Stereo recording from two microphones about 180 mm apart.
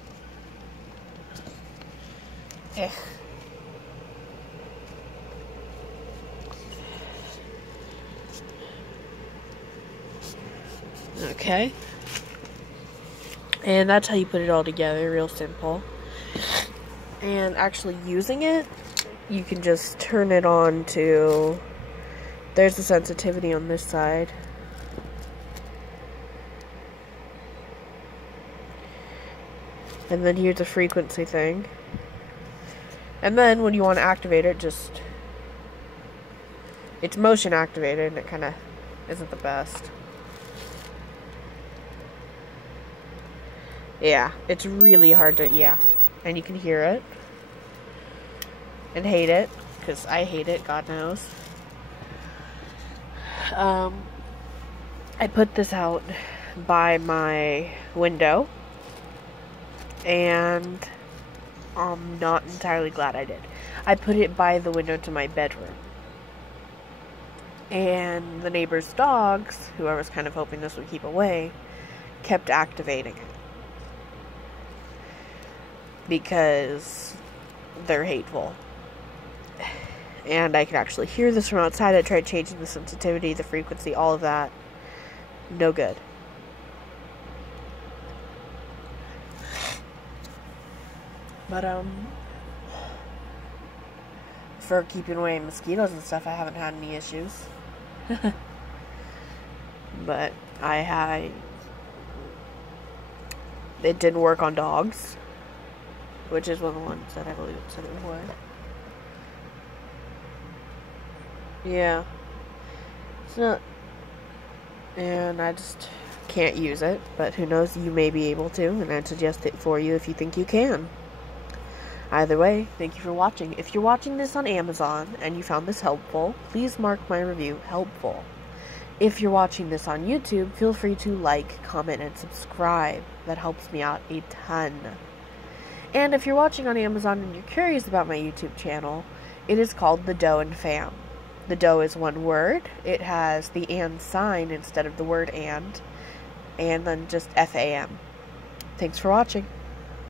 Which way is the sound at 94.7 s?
15° left (ahead or behind).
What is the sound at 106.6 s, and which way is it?
Speech, 20° left (ahead or behind).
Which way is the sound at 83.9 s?
15° left (ahead or behind).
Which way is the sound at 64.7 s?
5° right (ahead or behind).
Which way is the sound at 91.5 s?
5° left (ahead or behind).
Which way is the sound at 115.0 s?
20° left (ahead or behind).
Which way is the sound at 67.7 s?
10° right (ahead or behind).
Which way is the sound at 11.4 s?
25° right (ahead or behind).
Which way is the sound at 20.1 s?
5° right (ahead or behind).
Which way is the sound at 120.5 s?
20° left (ahead or behind).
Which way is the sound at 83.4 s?
Centre (ahead or behind).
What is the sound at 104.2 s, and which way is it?
Speech, 5° left (ahead or behind).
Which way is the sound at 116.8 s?
5° left (ahead or behind).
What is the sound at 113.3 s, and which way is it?
Speech, 25° left (ahead or behind).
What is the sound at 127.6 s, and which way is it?
Speech, 15° left (ahead or behind).